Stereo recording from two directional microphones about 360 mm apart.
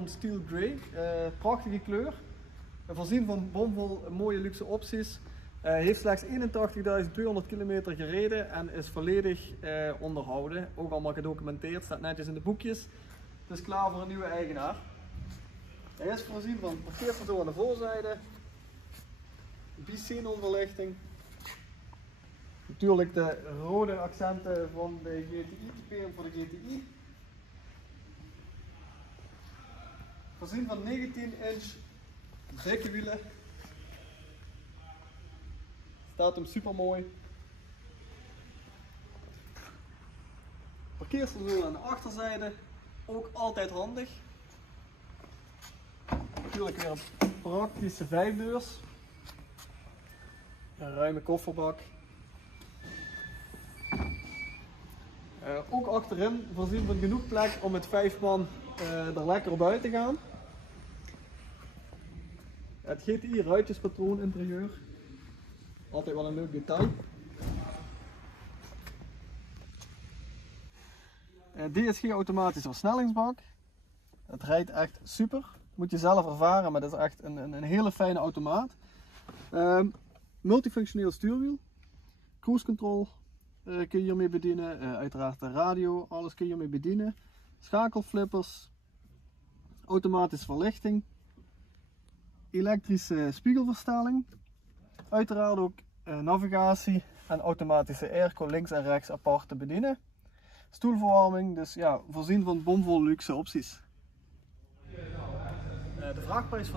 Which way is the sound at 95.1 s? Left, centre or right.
Centre.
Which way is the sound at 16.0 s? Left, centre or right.
Centre.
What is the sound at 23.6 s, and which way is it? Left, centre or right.
Speech, centre.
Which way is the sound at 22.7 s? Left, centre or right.
Centre.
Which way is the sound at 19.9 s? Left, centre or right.
Centre.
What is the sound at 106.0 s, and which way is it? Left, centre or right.
Speech, centre.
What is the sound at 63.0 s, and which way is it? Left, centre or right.
Speech, centre.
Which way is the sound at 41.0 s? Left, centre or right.
Left.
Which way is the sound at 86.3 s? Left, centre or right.
Centre.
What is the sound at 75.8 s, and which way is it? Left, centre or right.
A man's voice, centre.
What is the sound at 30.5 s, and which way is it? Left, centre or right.
A man's voice, centre.